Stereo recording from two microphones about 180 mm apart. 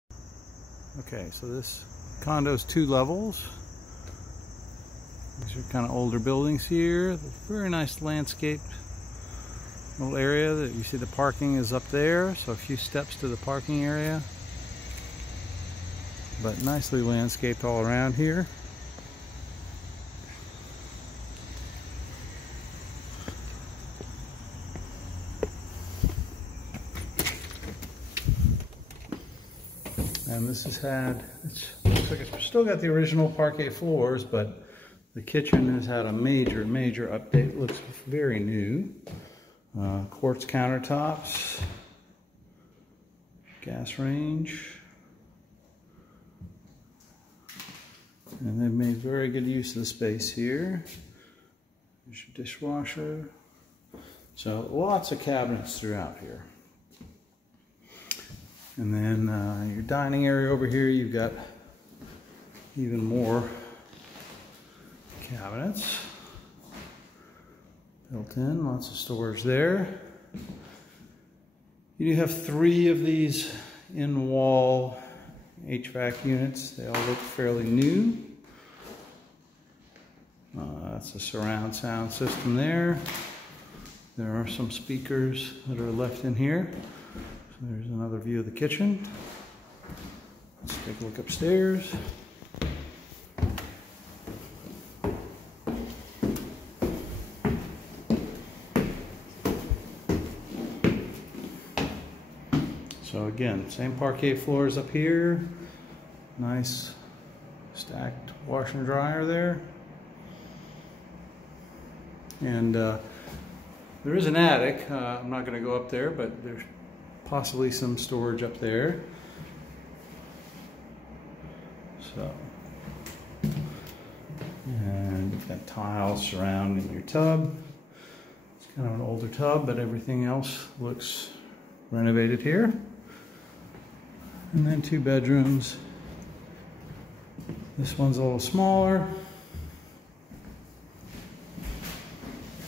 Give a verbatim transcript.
Okay, so this condo's two levels. These are kind of older buildings here. Very nice landscape little area. That you see the parking is up there, so a few steps to the parking area. But nicely landscaped all around here. And this has had, it looks like it's still got the original parquet floors, but the kitchen has had a major, major update. It looks very new. Uh, quartz countertops, gas range. And they've made very good use of the space here. There's your dishwasher. So lots of cabinets throughout here. And then uh, your dining area over here, you've got even more cabinets built in, lots of storage there. You do have three of these in-wall H V A C units. They all look fairly new. Uh, that's a surround sound system there. There are some speakers that are left in here. There's another view of the kitchen. Let's take a look upstairs. So again, same parquet floors up here. Nice stacked washer and dryer there. And uh, there is an attic. Uh, I'm not going to go up there, but there's possibly some storage up there. So, and you've got tiles surrounding your tub. It's kind of an older tub, but everything else looks renovated here. And then two bedrooms. This one's a little smaller.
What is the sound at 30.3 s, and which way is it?
Speech, 20° left (ahead or behind).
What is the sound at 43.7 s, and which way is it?
Speech, 10° left (ahead or behind).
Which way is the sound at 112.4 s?
20° left (ahead or behind).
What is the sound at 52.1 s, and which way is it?
Speech, 5° left (ahead or behind).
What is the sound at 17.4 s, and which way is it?
Speech, 10° left (ahead or behind).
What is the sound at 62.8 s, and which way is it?
Speech, 10° left (ahead or behind).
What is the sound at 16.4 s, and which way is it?
Speech, 20° left (ahead or behind).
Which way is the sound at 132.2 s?
10° left (ahead or behind).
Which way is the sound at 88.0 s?
5° left (ahead or behind).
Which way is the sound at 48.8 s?
20° left (ahead or behind).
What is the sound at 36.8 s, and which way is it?
Speech, 5° left (ahead or behind).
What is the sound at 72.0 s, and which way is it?
A man's voice, 5° left (ahead or behind).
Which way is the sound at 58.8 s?
10° left (ahead or behind).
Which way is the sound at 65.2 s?
10° left (ahead or behind).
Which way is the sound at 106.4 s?
20° left (ahead or behind).